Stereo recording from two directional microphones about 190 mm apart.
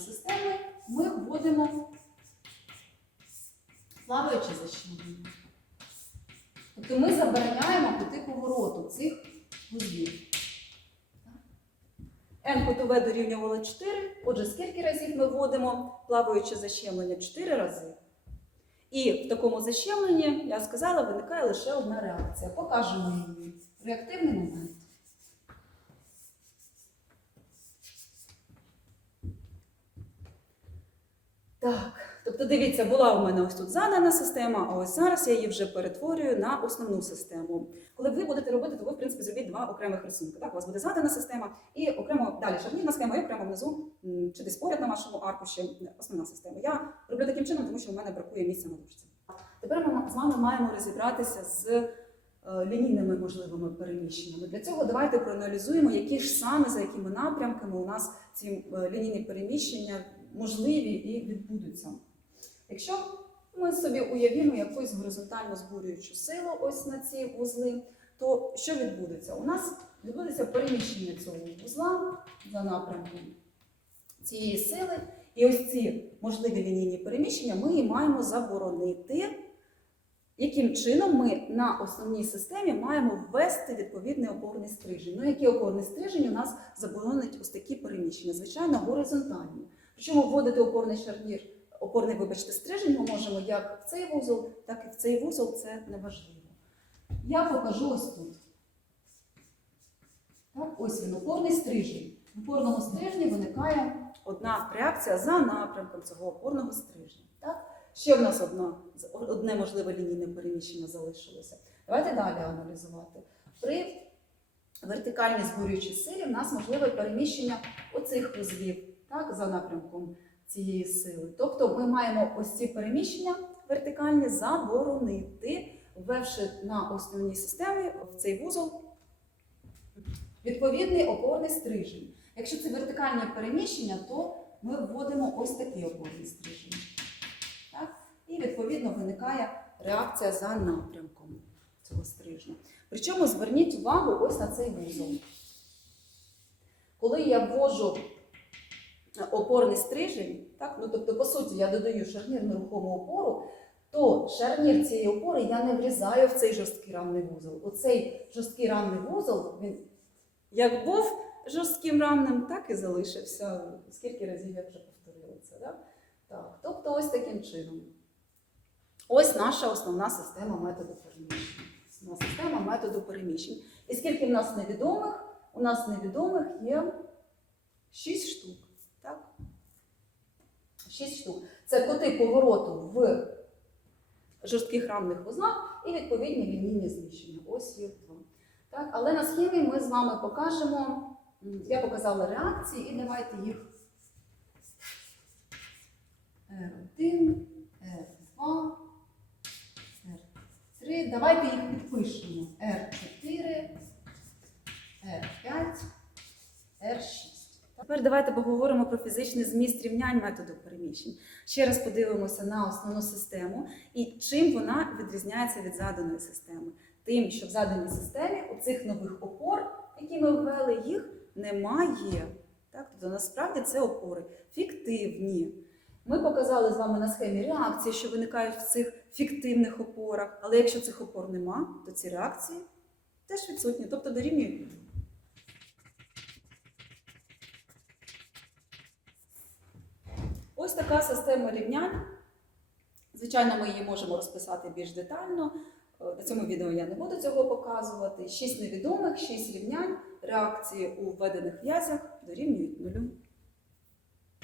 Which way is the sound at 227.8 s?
Centre (ahead or behind).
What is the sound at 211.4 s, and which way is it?
A woman's voice, 5° right (ahead or behind).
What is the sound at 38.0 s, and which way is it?
A woman's voice, 15° right (ahead or behind).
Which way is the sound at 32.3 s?
5° right (ahead or behind).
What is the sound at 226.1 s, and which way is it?
A woman's voice, centre (ahead or behind).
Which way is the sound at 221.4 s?
10° right (ahead or behind).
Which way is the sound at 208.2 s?
10° right (ahead or behind).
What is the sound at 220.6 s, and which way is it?
A woman's voice, centre (ahead or behind).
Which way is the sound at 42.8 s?
20° right (ahead or behind).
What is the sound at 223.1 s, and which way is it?
A woman's voice, 10° right (ahead or behind).